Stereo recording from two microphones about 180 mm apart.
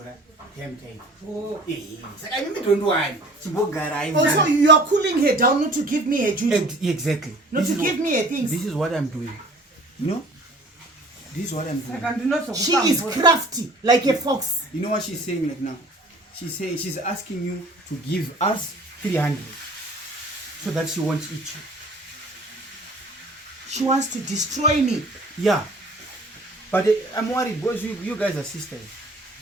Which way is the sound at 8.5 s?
Centre (ahead or behind).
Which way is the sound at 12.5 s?
20° right (ahead or behind).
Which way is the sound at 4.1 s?
80° right.